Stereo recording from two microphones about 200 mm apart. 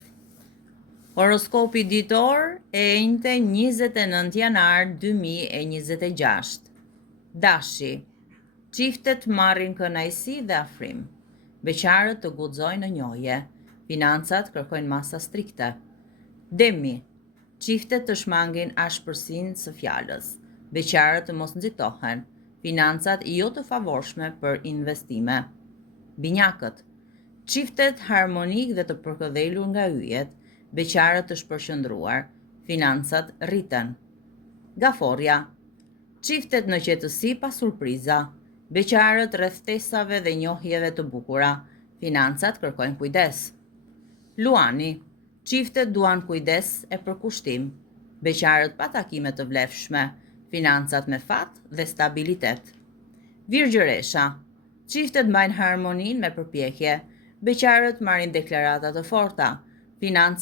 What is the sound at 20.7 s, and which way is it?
Speech, 50° left (ahead or behind).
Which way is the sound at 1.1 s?
50° left (ahead or behind).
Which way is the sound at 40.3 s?
50° left (ahead or behind).